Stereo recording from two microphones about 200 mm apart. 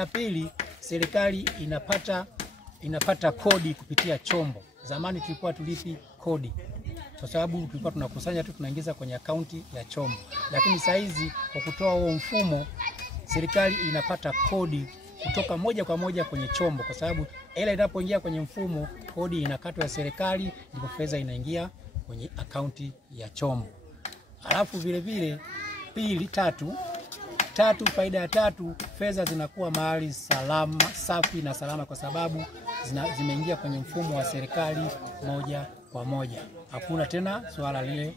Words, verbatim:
Pili, serikali inapata inapata kodi kupitia chombo. Zamani tulikuwa tulipi kodi kwa sababu tulikuwa tunakusanya tu tunaingiza kwenye akaunti ya chombo. Lakini sasa hizi kwa kutoa huo mfumo, serikali inapata kodi kutoka moja kwa moja kwenye chombo, kwa sababu hela inapoingia kwenye mfumo, kodi inakatwa ya serikali, ndipo fedha inaingia kwenye akaunti ya chombo. Alafu vile vile pili tatu tatu faida ya tatu, fedha zinakuwa mahali salama, safi na salama, kwa sababu zina, zimeingia kwenye mfumo wa serikali moja kwa moja. Hakuna tena swala lile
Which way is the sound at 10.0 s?
40° right (ahead or behind).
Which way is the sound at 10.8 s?
Centre (ahead or behind).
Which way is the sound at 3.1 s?
Centre (ahead or behind).